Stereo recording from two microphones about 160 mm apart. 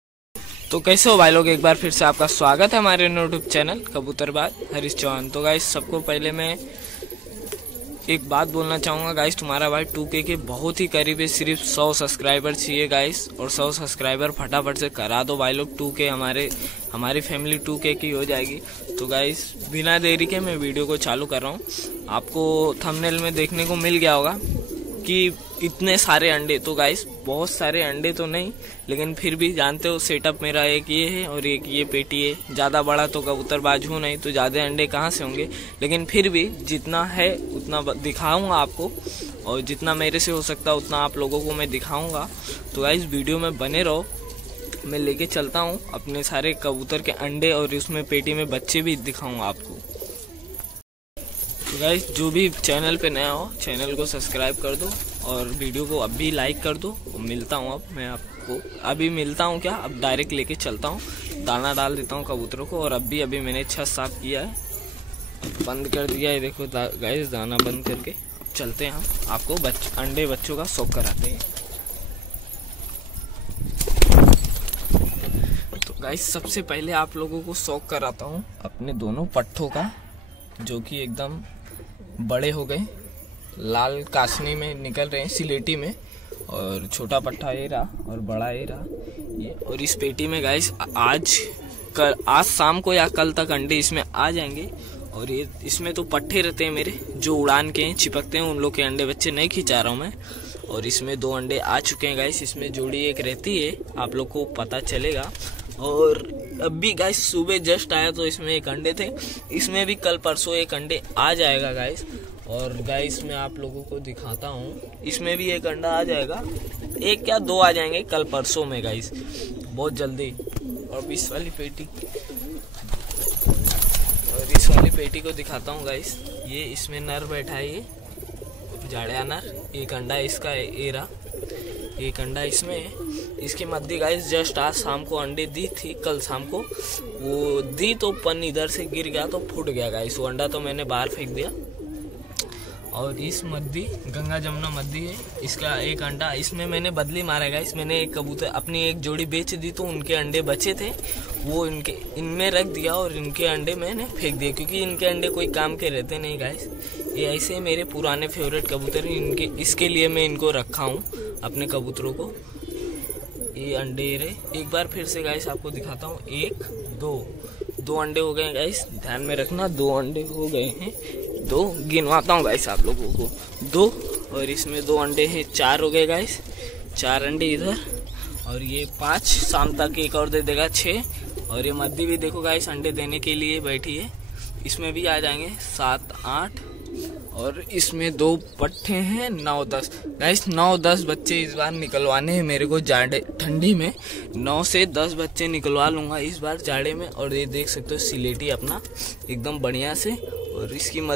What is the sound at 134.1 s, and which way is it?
Speech, 5° right (ahead or behind).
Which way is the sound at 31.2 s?
10° left (ahead or behind).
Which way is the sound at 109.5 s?
10° left (ahead or behind).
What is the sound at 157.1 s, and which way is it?
Speech, 5° right (ahead or behind).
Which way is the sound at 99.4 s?
25° right (ahead or behind).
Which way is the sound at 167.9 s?
5° right (ahead or behind).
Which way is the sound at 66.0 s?
Centre (ahead or behind).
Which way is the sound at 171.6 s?
Centre (ahead or behind).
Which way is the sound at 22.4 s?
5° left (ahead or behind).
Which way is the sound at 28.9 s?
5° left (ahead or behind).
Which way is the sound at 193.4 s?
25° right (ahead or behind).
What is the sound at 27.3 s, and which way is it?
Speech, 20° left (ahead or behind).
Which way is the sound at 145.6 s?
5° right (ahead or behind).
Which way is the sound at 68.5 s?
15° left (ahead or behind).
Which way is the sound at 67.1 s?
10° right (ahead or behind).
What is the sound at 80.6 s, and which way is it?
Speech, 5° right (ahead or behind).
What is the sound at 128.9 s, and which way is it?
Speech, 10° right (ahead or behind).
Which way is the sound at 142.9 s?
10° right (ahead or behind).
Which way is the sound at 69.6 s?
Centre (ahead or behind).